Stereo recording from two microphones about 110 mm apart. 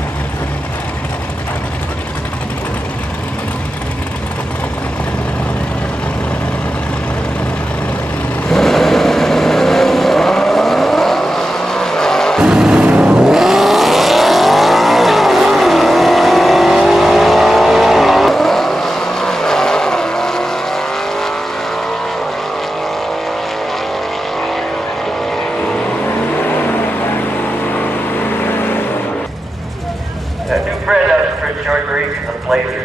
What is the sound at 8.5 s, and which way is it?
Vehicle, 5° left (ahead or behind).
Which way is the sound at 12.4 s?
5° right (ahead or behind).